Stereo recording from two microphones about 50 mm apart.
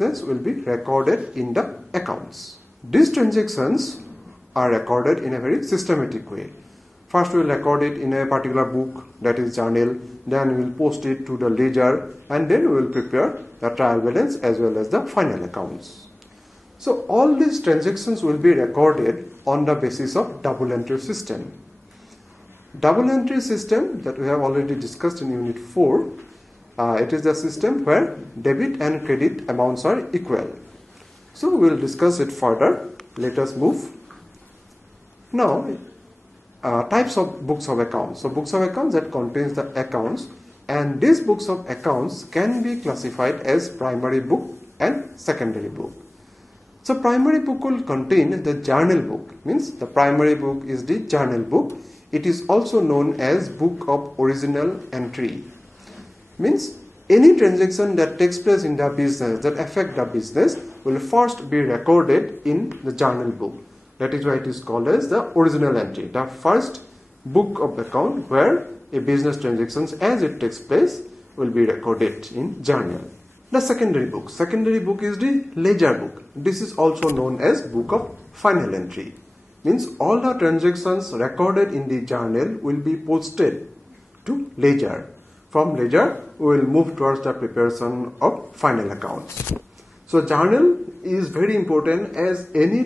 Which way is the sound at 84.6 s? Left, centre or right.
Centre.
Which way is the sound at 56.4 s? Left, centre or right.
Centre.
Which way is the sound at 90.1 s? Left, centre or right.
Centre.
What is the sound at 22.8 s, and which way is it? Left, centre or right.
Speech, centre.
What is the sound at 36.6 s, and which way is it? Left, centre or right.
Speech, centre.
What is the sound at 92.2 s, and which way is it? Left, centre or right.
Speech, centre.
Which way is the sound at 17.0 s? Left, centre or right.
Centre.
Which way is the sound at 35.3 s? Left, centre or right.
Centre.